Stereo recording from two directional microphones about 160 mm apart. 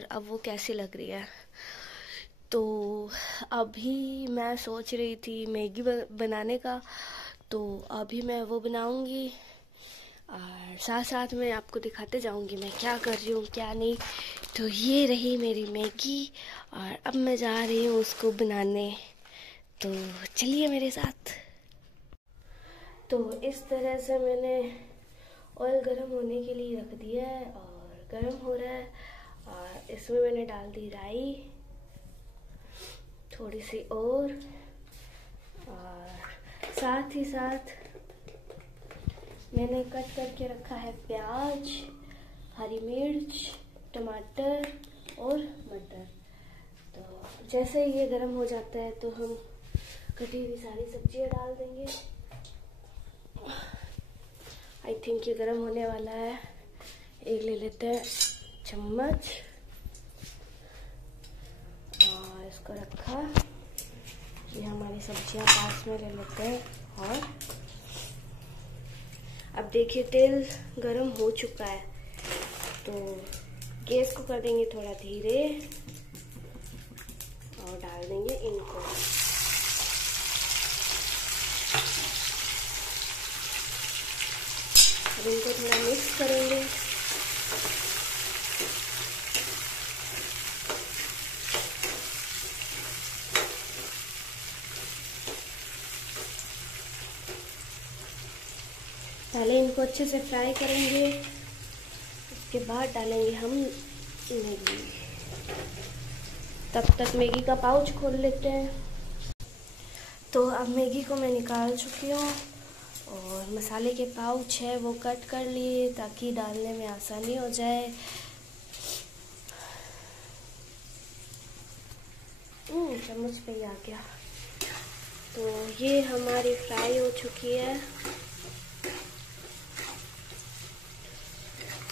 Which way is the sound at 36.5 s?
10° right (ahead or behind).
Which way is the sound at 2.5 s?
25° right (ahead or behind).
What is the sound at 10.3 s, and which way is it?
Speech, 35° right (ahead or behind).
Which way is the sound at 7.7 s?
25° right (ahead or behind).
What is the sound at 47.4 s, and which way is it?
A woman's voice, 30° right (ahead or behind).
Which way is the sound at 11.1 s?
Centre (ahead or behind).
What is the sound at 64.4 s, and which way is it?
A woman's voice, 15° left (ahead or behind).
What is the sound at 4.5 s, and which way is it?
Speech, 15° right (ahead or behind).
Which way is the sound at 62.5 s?
5° right (ahead or behind).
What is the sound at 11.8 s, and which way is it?
Speech, 10° right (ahead or behind).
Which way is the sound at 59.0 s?
15° right (ahead or behind).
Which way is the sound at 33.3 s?
5° right (ahead or behind).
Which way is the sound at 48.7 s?
30° right (ahead or behind).